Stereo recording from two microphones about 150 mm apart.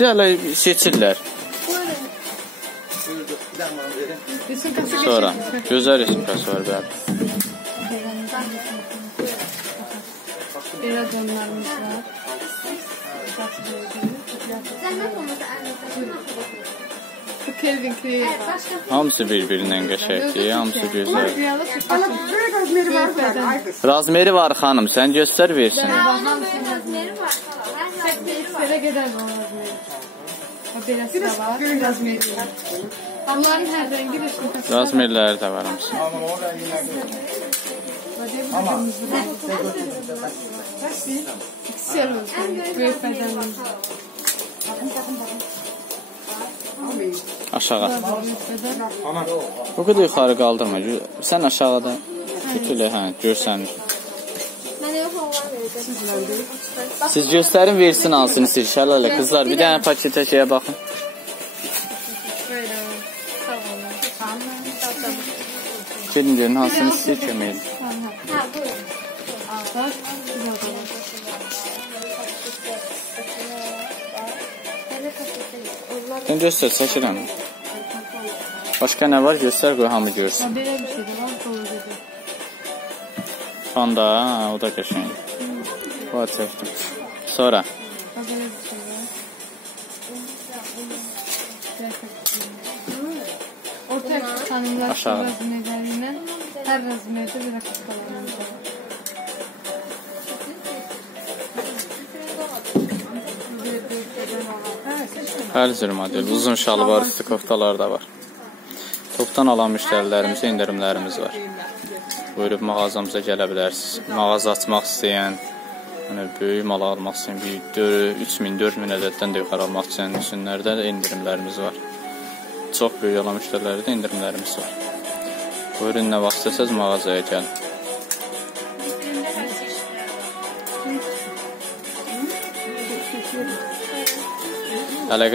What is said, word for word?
Hələ seçirlər. Sonra gözəl resimkası var bəli. Belə donlarımız var. Hamısı bir-birindən qəşəkdir, hamısı gözəl. Razmeri var xanım, sən göstər versin. Belə gedər bu razmeri. Beləsi də var, razmeri var. Onların hər rəngi resimkası. Razmerləri də var hamısı. İksel olsun, böyük bədənimiz. Aşağı. O qədər yuxarı qaldırma. Sən aşağıda götürlə, hə, görsənir. Siz göstərin versin hansını seçərlərlə. Qızlar, bir dənə paketə şeyə baxın. Gedin deyin, hansını sizə kömək edin. Sən göstər, çəkirəm. Başqa nə var? Göstər, qoy hamı görsün. Belə bir şey də var, doğrudur. Panda, o da qəşəng. Var çəkdim. Sonra. Belə bir şey var. Orta xanımlar razmerlərindən hər razmerdə bir qısqalarımız var. Hər cür model, uzun şalvar, üstü koftalar da var. Topdan alan müştərilərimizə indirimlərimiz var. Buyurub mağazamıza gələ bilərsiniz. Mağaza açmaq istəyən, böyük mal almaq istəyən, üç min, dörd min ədəddən də yuxarı almaq istəyən üstünlərdə də indirimlərimiz var. Çox böyük alan müştərilərdə də indirimlərimiz var. Buyurun, nə vaxt istəsəz mağazaya gəlin. Əlaqə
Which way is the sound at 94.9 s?
10° right (ahead or behind).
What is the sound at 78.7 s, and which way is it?
Speech, 25° right (ahead or behind).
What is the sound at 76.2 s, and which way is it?
Speech, 45° right (ahead or behind).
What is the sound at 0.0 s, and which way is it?
Speech, 10° right (ahead or behind).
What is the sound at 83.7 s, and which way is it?
Speech, 15° right (ahead or behind).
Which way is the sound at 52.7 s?
55° right (ahead or behind).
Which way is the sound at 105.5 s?
Centre (ahead or behind).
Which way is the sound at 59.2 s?
15° right (ahead or behind).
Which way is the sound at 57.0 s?
10° right (ahead or behind).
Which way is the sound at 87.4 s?
10° right (ahead or behind).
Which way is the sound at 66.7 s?
55° right (ahead or behind).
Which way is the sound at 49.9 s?
15° right (ahead or behind).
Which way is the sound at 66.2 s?
30° right (ahead or behind).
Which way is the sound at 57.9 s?
35° right (ahead or behind).